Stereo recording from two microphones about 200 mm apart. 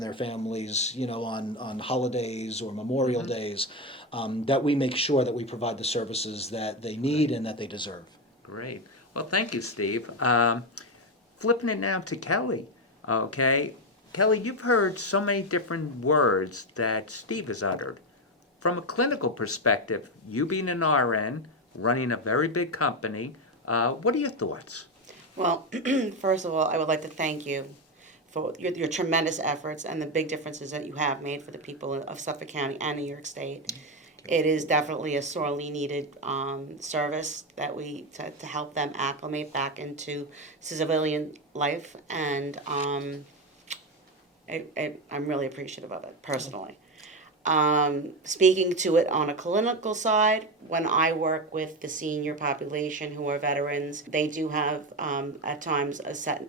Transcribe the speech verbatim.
their families, you know, on, on holidays or Memorial mm-hmm. days, um, that we make sure that we provide the services that they need and that they deserve. Great. Well, thank you, Steve. Um, flipping it now to Kelly, okay? Kelly, you've heard so many different words that Steve has uttered. From a clinical perspective, you being an R N, running a very big company, uh, what are your thoughts? Well, first of all, I would like to thank you for your, your tremendous efforts and the big differences that you have made for the people of Suffolk County and New York State. It is definitely a sorely needed um, service that we to, to help them acclimate back into civilian life, and um, it, it, I'm really appreciative of it personally. Um, speaking to it on a clinical side, when I work with the senior population who are veterans, they do have um, at times a set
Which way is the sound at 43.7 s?
35° right (ahead or behind).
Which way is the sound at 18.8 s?
90° left.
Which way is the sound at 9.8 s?
90° left.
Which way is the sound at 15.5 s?
90° left.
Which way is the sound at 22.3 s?
90° left.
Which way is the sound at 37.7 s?
35° right (ahead or behind).